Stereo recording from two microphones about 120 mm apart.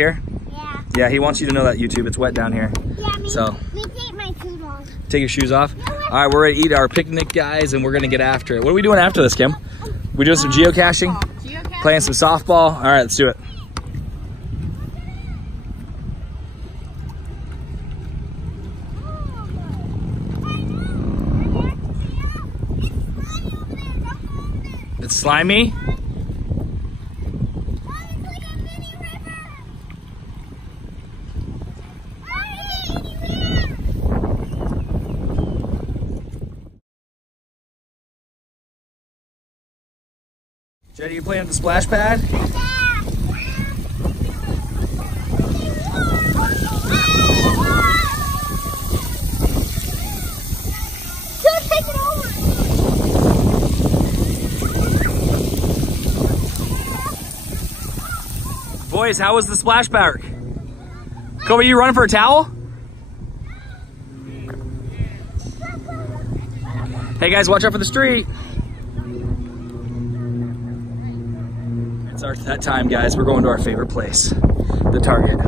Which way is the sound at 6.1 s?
20° right (ahead or behind).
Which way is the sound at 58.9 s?
20° right (ahead or behind).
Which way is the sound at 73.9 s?
25° right (ahead or behind).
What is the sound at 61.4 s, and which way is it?
Speech, 20° right (ahead or behind).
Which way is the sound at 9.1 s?
55° right (ahead or behind).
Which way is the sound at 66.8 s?
15° right (ahead or behind).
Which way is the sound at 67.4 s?
35° right (ahead or behind).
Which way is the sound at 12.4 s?
45° right (ahead or behind).